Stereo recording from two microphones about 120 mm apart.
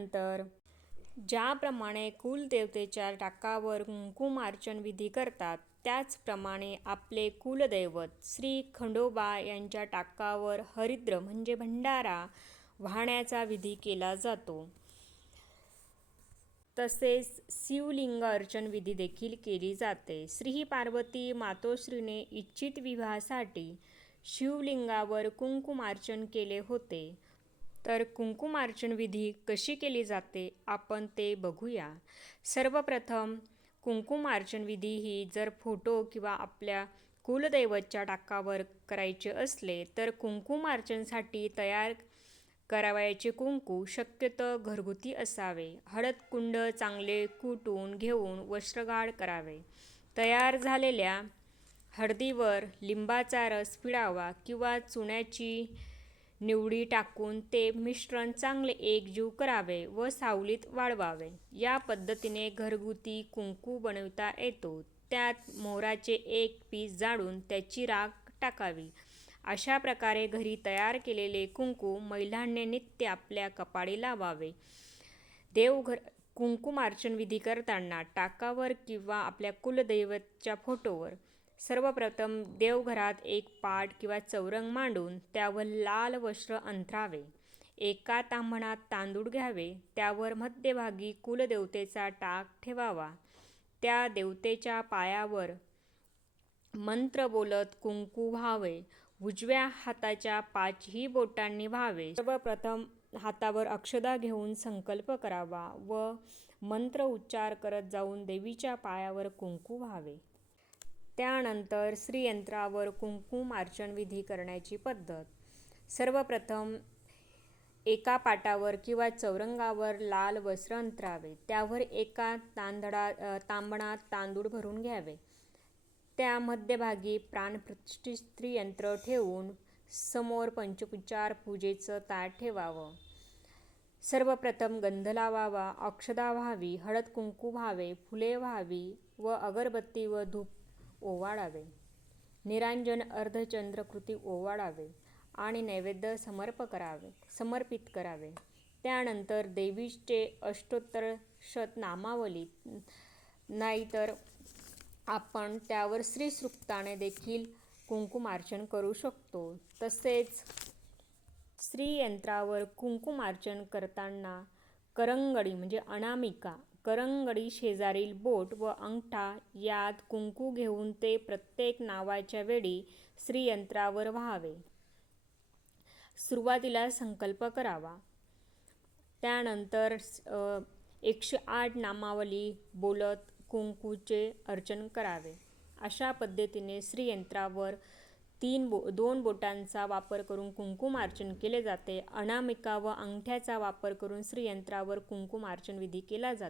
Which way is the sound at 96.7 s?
5° right (ahead or behind).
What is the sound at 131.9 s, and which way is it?
Speech, 5° right (ahead or behind).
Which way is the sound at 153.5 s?
5° right (ahead or behind).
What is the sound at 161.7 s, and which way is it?
A woman's voice, 15° right (ahead or behind).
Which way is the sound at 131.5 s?
35° right (ahead or behind).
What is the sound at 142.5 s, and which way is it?
A woman's voice, 5° right (ahead or behind).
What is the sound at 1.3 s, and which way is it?
Speech, 10° right (ahead or behind).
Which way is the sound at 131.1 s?
15° right (ahead or behind).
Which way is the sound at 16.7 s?
10° right (ahead or behind).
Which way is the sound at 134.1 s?
5° right (ahead or behind).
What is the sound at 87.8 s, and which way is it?
A woman's voice, 10° right (ahead or behind).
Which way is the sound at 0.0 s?
20° right (ahead or behind).